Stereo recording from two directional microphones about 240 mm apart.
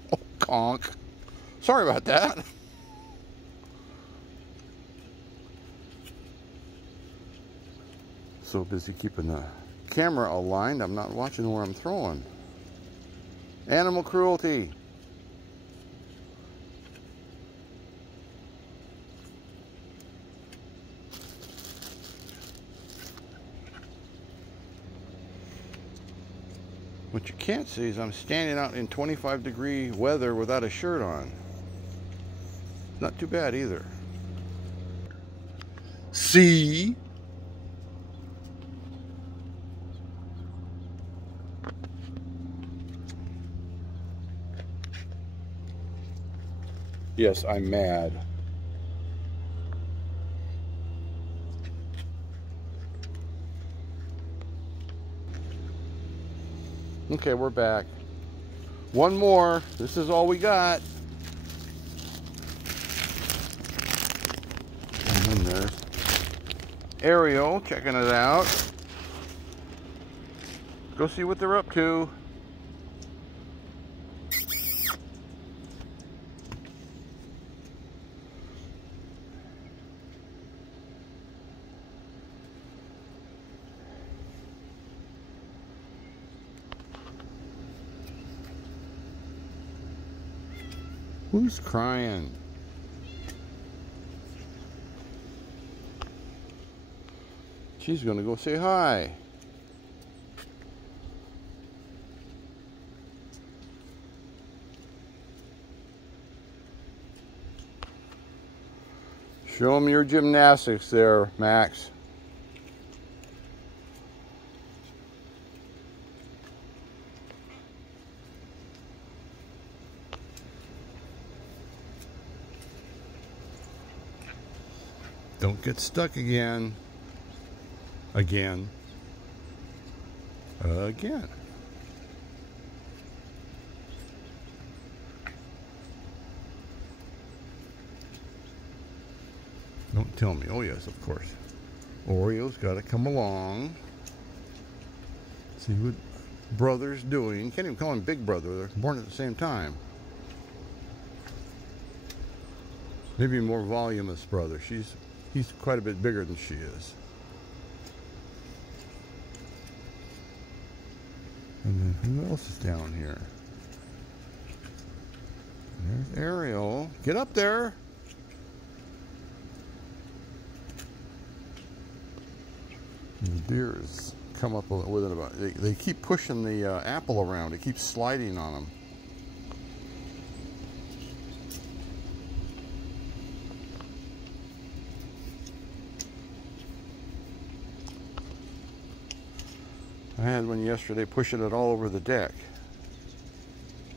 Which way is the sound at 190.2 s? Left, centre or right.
Centre.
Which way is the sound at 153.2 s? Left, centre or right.
Centre.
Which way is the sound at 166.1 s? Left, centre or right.
Centre.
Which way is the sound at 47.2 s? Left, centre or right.
Centre.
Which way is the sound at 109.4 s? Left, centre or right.
Centre.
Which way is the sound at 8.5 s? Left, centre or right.
Centre.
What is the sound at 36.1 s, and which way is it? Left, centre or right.
Speech, centre.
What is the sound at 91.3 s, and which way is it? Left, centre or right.
Speech, centre.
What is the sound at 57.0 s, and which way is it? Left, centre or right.
Speech, centre.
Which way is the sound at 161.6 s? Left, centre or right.
Centre.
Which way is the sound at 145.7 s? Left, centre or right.
Centre.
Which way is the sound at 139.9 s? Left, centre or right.
Centre.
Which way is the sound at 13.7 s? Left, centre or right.
Centre.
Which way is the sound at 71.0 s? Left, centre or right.
Centre.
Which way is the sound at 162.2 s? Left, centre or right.
Centre.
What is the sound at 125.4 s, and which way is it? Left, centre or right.
Speech, centre.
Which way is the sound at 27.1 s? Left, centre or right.
Centre.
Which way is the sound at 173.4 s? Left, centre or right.
Centre.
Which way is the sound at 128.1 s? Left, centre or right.
Centre.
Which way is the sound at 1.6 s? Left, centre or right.
Centre.